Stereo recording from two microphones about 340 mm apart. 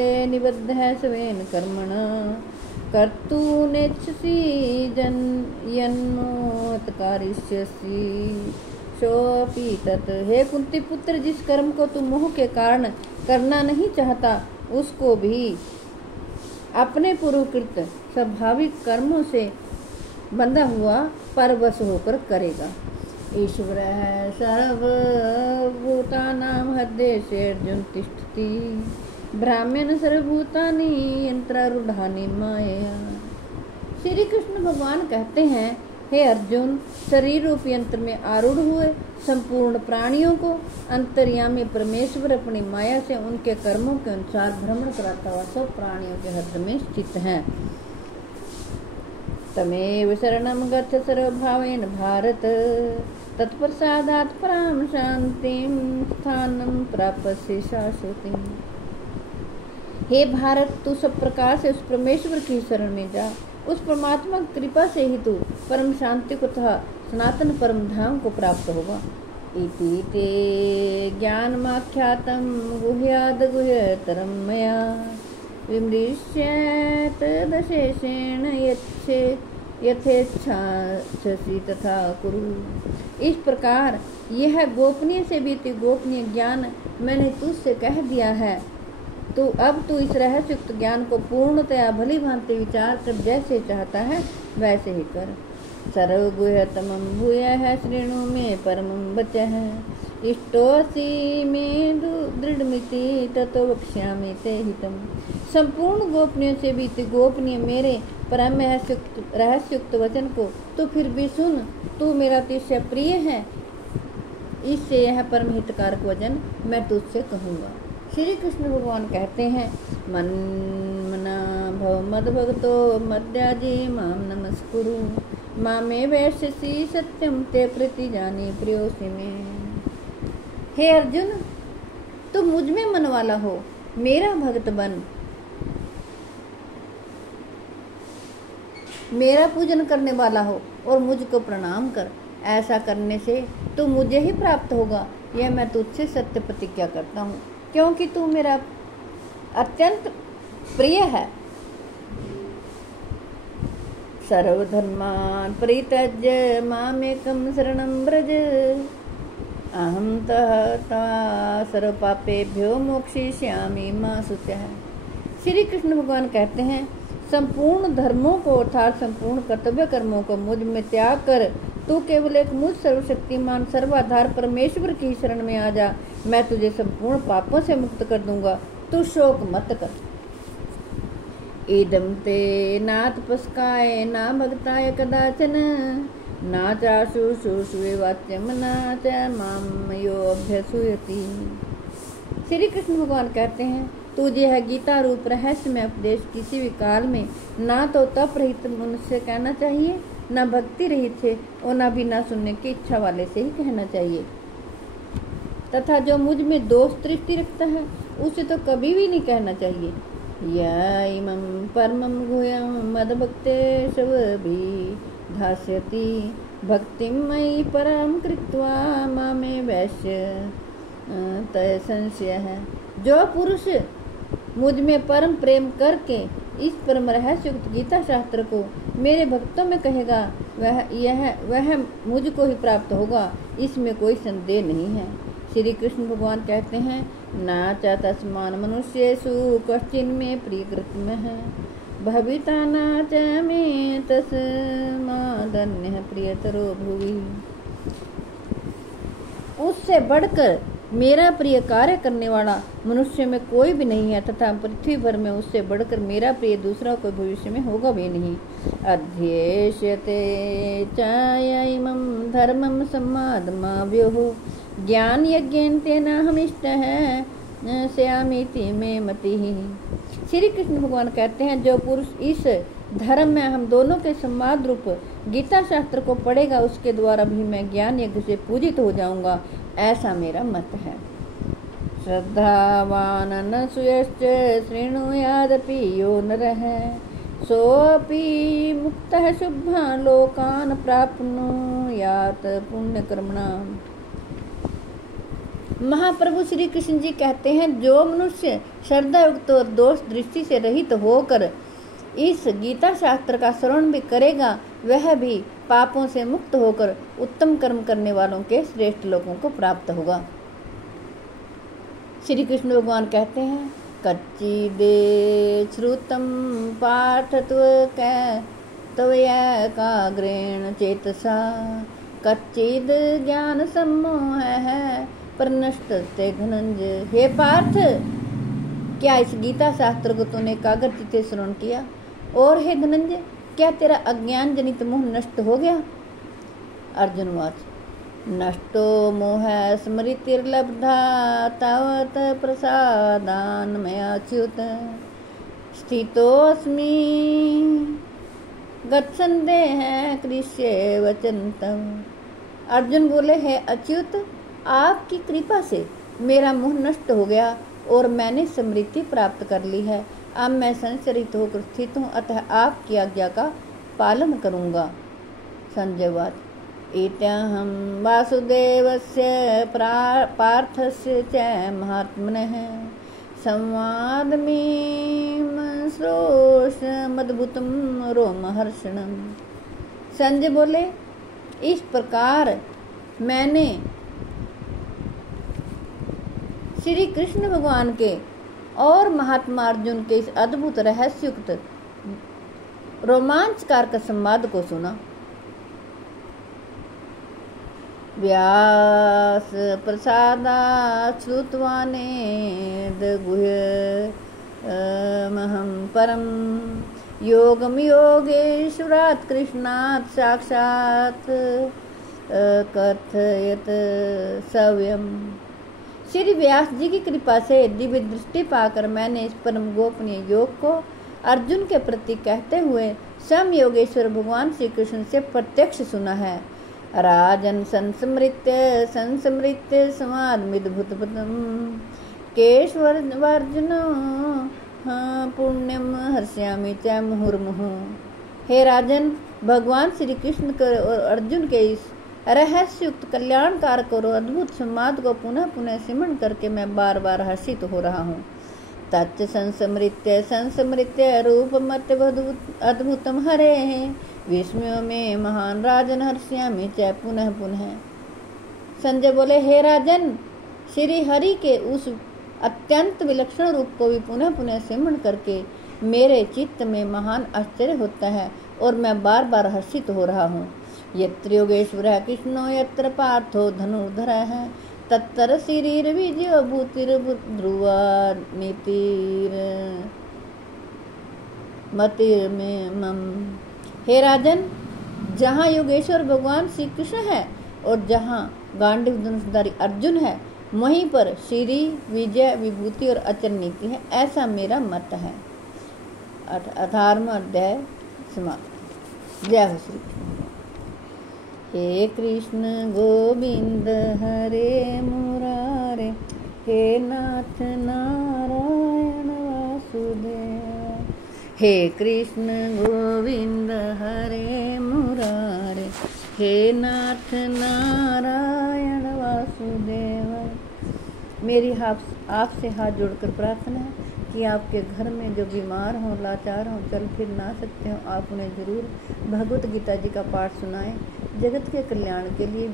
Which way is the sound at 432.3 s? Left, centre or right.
Centre.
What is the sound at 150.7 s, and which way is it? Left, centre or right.
Mantra, centre.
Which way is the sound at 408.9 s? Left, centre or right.
Left.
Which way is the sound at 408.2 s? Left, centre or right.
Left.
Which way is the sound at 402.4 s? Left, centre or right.
Centre.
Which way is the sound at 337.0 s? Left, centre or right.
Centre.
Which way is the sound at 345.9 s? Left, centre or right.
Centre.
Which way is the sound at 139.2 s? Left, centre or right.
Centre.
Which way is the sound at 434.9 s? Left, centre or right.
Centre.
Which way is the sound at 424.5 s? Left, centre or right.
Centre.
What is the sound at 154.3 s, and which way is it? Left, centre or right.
A woman's voice, centre.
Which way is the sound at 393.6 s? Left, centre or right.
Centre.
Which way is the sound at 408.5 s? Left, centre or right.
Centre.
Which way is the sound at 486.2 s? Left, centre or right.
Centre.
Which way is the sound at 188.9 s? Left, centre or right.
Centre.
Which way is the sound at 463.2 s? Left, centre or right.
Centre.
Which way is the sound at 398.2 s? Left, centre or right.
Centre.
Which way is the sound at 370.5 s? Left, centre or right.
Centre.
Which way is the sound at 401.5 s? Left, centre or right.
Left.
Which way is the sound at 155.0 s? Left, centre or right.
Centre.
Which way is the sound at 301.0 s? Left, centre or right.
Centre.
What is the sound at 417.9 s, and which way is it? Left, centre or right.
A woman's voice, left.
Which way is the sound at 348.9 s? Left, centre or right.
Centre.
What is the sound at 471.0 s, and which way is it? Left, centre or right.
A woman's voice, centre.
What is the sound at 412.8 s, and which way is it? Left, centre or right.
Mantra, left.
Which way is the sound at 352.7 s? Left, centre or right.
Centre.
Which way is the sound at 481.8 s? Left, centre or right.
Centre.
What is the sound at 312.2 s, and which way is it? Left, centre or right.
A woman's voice, centre.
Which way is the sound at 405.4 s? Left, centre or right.
Centre.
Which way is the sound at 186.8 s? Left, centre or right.
Centre.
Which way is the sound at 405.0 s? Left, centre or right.
Left.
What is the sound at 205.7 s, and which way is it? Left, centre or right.
A woman's voice, centre.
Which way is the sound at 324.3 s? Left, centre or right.
Centre.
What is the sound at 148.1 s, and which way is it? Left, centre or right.
Mantra, centre.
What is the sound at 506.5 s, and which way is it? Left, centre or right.
A woman's voice, centre.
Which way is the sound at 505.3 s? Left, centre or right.
Centre.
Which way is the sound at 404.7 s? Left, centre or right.
Centre.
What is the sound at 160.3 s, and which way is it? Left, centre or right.
Mantra, centre.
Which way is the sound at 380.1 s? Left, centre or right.
Centre.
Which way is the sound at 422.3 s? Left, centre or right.
Centre.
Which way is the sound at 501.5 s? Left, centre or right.
Centre.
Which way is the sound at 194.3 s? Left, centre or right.
Centre.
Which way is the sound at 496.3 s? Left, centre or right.
Centre.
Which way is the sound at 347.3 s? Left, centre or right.
Centre.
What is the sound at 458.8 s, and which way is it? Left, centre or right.
A woman's voice, centre.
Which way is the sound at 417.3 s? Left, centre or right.
Centre.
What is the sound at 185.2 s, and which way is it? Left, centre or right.
A woman's voice, centre.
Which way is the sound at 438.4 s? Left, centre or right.
Centre.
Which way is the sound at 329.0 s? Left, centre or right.
Centre.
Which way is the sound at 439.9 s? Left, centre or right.
Centre.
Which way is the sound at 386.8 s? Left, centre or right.
Centre.